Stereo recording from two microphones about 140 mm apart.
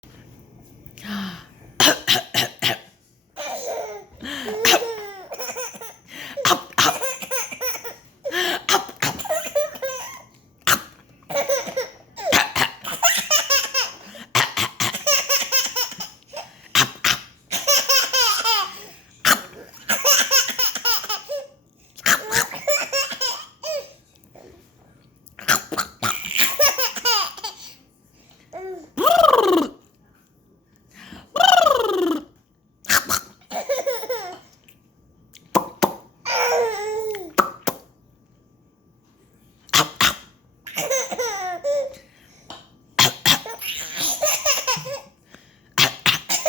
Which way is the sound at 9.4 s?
35° right (ahead or behind).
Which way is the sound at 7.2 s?
40° right (ahead or behind).